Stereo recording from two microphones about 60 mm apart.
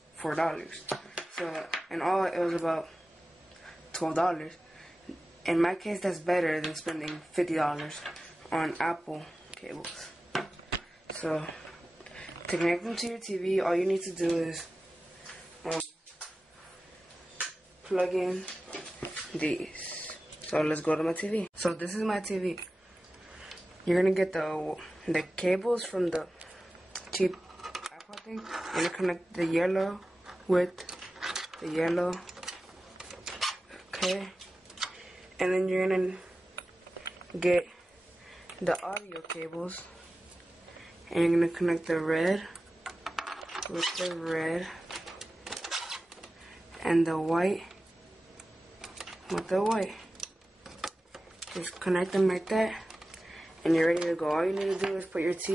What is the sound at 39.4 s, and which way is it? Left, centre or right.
Speech, left.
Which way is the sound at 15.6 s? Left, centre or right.
Centre.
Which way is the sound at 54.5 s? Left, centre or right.
Centre.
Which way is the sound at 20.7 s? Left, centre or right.
Left.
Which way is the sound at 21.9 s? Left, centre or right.
Centre.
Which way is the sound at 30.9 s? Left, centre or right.
Centre.